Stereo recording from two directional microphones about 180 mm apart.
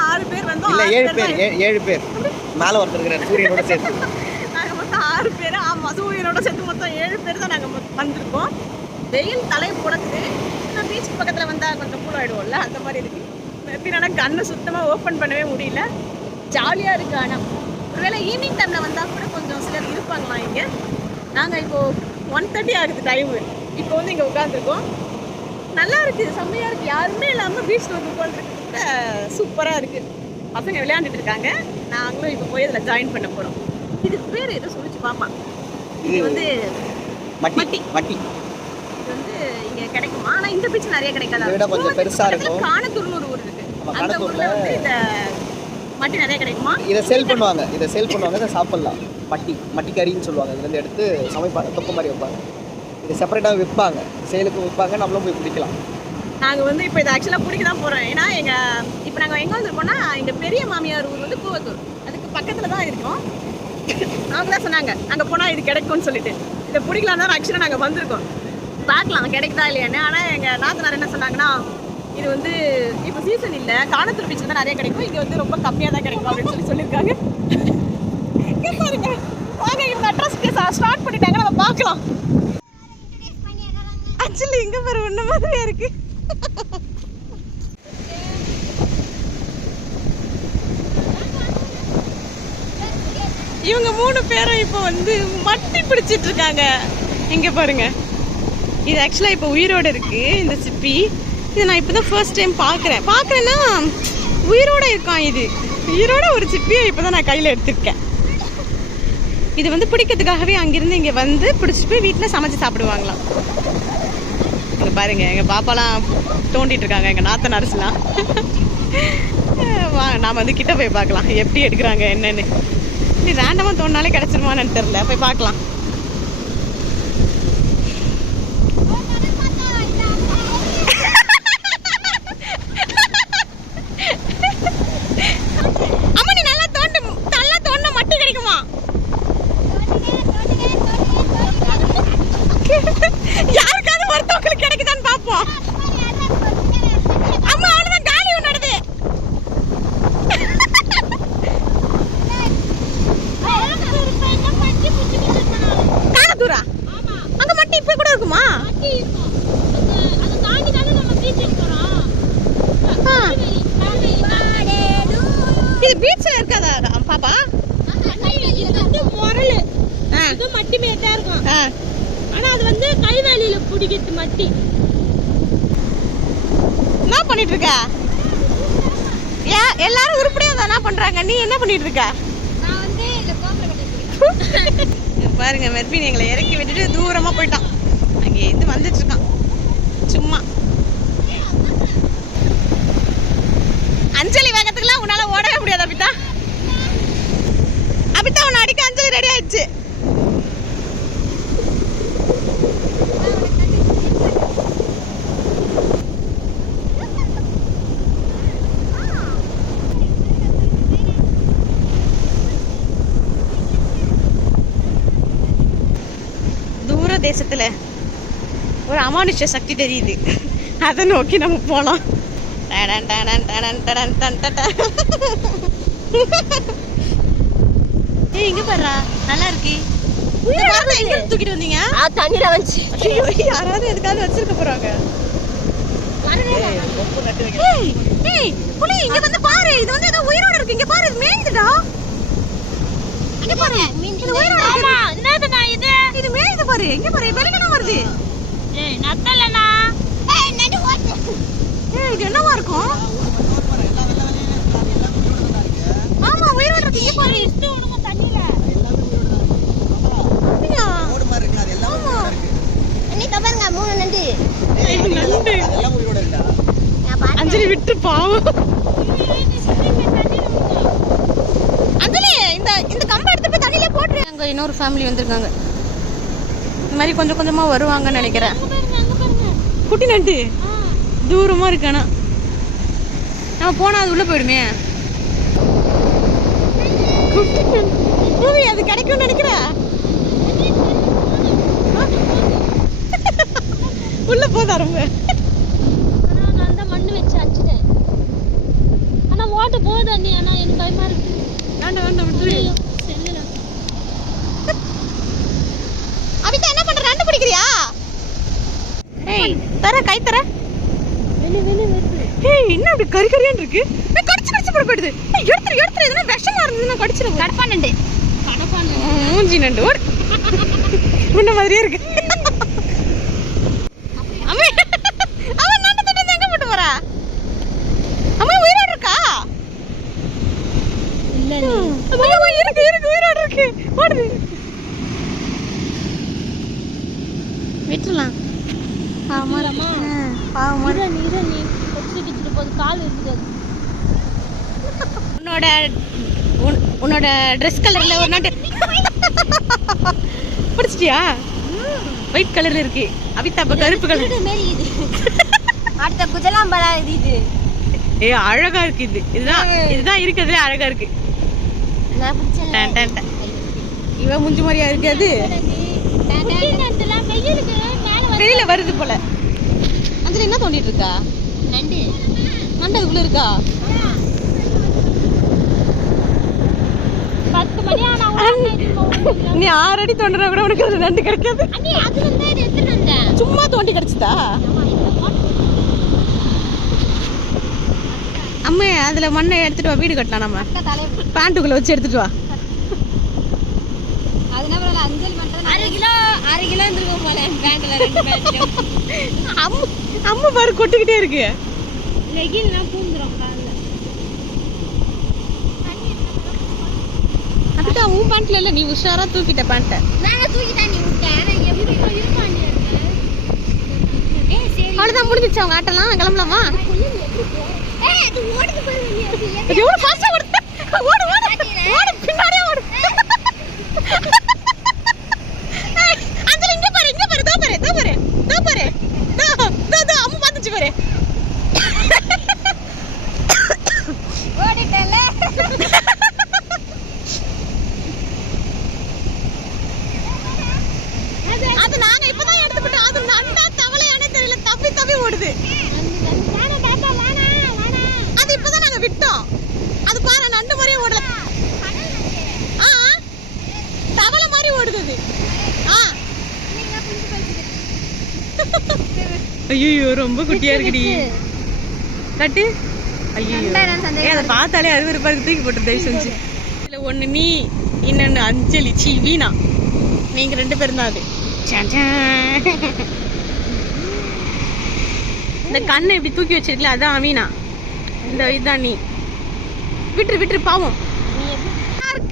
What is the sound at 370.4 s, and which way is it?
Speech, 20° left (ahead or behind).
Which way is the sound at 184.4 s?
70° right (ahead or behind).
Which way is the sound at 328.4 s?
5° left (ahead or behind).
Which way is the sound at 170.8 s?
20° right (ahead or behind).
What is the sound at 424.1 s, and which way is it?
Honk, centre (ahead or behind).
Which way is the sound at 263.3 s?
15° right (ahead or behind).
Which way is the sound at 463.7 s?
10° right (ahead or behind).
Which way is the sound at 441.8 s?
25° right (ahead or behind).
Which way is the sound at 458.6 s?
25° right (ahead or behind).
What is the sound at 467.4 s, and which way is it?
Speech, 25° right (ahead or behind).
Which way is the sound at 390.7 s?
15° right (ahead or behind).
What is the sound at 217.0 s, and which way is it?
Vehicle, 10° right (ahead or behind).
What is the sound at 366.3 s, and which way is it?
Speech, 45° right (ahead or behind).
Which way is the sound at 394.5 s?
20° right (ahead or behind).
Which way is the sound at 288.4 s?
25° left (ahead or behind).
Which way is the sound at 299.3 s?
Centre (ahead or behind).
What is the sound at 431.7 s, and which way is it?
Vehicle, 10° right (ahead or behind).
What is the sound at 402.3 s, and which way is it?
Speech, 50° right (ahead or behind).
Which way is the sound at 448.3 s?
20° right (ahead or behind).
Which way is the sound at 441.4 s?
40° right (ahead or behind).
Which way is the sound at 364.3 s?
10° left (ahead or behind).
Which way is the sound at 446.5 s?
30° right (ahead or behind).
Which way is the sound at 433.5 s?
10° right (ahead or behind).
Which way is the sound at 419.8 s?
5° right (ahead or behind).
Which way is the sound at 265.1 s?
Centre (ahead or behind).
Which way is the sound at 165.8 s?
45° right (ahead or behind).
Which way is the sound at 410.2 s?
50° left (ahead or behind).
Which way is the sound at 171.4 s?
40° right (ahead or behind).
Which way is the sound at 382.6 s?
60° right (ahead or behind).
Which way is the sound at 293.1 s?
15° left (ahead or behind).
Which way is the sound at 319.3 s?
5° left (ahead or behind).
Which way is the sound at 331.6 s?
Centre (ahead or behind).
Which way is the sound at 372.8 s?
25° left (ahead or behind).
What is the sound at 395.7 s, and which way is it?
Speech, 65° left (ahead or behind).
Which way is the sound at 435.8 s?
10° right (ahead or behind).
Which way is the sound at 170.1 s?
60° right (ahead or behind).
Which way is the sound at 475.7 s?
10° left (ahead or behind).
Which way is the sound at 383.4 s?
35° left (ahead or behind).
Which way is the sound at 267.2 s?
5° left (ahead or behind).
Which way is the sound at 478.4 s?
10° left (ahead or behind).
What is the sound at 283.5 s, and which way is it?
Speech, 5° left (ahead or behind).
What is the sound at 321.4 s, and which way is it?
Speech, 10° left (ahead or behind).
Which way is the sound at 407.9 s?
35° right (ahead or behind).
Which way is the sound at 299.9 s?
15° right (ahead or behind).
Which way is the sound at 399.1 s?
5° left (ahead or behind).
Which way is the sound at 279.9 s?
10° right (ahead or behind).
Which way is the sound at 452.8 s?
25° right (ahead or behind).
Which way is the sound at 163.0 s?
25° right (ahead or behind).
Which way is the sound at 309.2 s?
5° left (ahead or behind).